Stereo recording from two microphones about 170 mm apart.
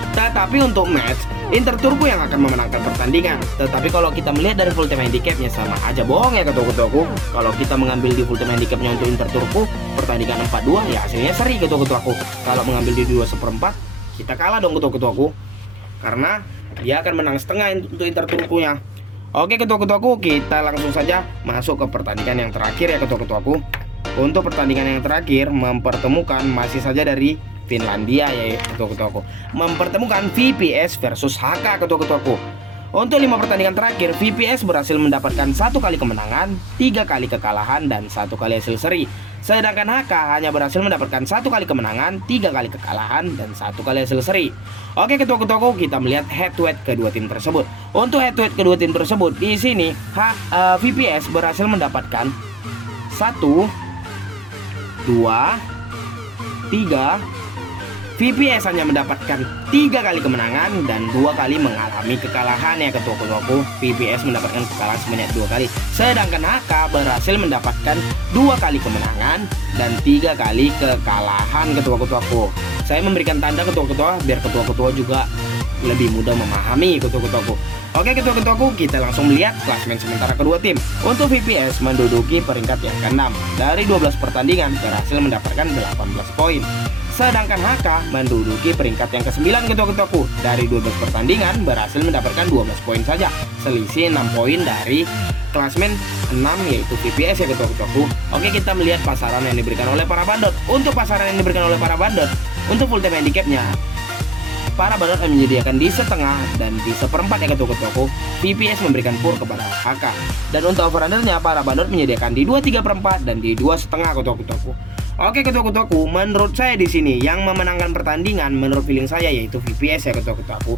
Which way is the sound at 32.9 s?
40° right (ahead or behind).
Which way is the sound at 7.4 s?
35° right (ahead or behind).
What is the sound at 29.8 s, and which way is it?
Speech, 45° right (ahead or behind).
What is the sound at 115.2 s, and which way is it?
Speech, 55° right (ahead or behind).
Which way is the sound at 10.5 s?
40° right (ahead or behind).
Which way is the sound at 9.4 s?
Centre (ahead or behind).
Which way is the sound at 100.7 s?
45° right (ahead or behind).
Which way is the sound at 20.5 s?
40° right (ahead or behind).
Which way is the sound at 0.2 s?
40° right (ahead or behind).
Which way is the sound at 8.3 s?
40° right (ahead or behind).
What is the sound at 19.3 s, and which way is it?
Speech, 40° right (ahead or behind).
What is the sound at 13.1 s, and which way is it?
Speech, 40° right (ahead or behind).